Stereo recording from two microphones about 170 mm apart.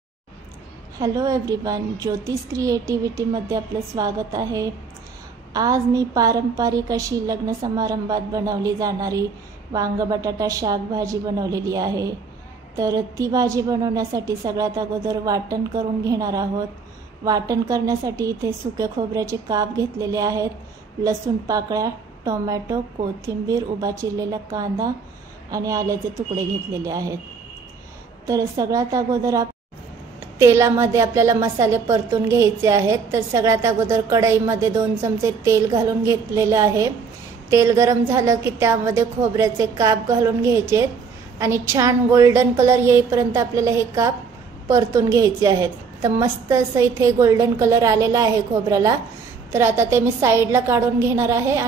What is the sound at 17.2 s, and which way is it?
A woman's voice, 20° right (ahead or behind).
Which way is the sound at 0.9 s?
20° right (ahead or behind).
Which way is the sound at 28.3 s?
20° right (ahead or behind).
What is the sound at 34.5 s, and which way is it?
A woman's voice, 15° right (ahead or behind).